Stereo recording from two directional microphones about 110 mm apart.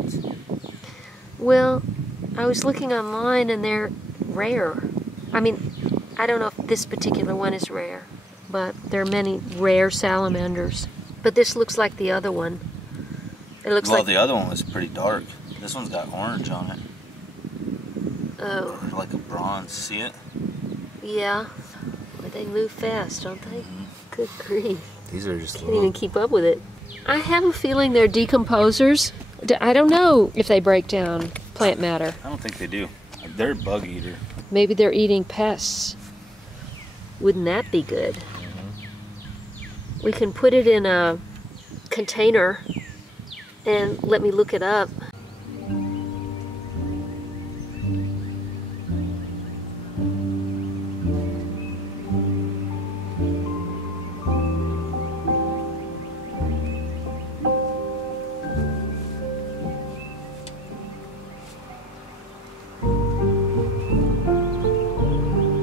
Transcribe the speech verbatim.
Well, I was looking online and they're rare. I mean, I don't know if this particular one is rare, but there are many rare salamanders. But this looks like the other one. It looks well, like... the other one was pretty dark. This one's got orange on it. Oh. Or like a bronze. See it? Yeah. Well, they move fast, don't they? Mm-hmm. Good grief. These are just Can't little... even keep up with it. I have a feeling they're decomposers. I don't know if they break down plant matter. I don't think they do. They're a bug eater. Maybe they're eating pests. Wouldn't that be good? Mm-hmm. We can put it in a container and let me look it up.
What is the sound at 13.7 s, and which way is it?
Speech, 5° left (ahead or behind).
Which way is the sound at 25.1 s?
25° right (ahead or behind).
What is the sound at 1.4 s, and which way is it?
Speech, centre (ahead or behind).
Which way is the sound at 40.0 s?
Centre (ahead or behind).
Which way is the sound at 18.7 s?
30° left (ahead or behind).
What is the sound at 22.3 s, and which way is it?
Speech, centre (ahead or behind).